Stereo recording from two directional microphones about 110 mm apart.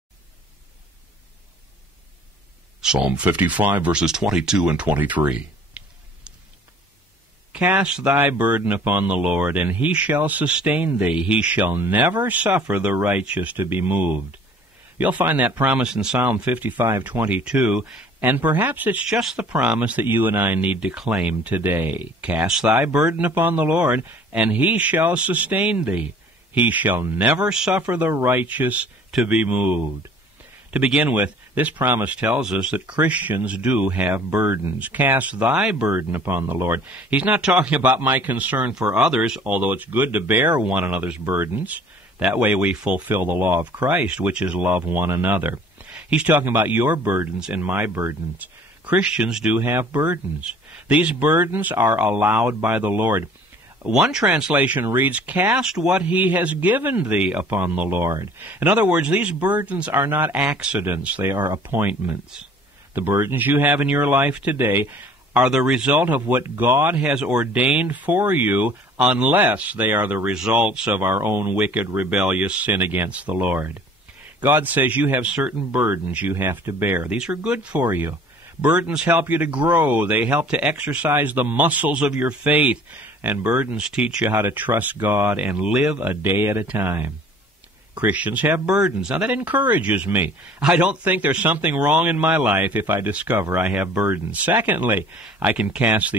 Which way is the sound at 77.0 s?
10° right (ahead or behind).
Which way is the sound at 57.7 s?
15° right (ahead or behind).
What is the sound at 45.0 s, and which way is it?
Speech, 20° right (ahead or behind).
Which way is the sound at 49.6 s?
20° right (ahead or behind).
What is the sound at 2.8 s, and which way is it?
Speech, 10° right (ahead or behind).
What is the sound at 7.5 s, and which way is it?
Speech, 15° right (ahead or behind).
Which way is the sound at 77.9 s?
25° right (ahead or behind).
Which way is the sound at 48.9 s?
10° right (ahead or behind).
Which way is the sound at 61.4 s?
25° right (ahead or behind).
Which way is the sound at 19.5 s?
10° right (ahead or behind).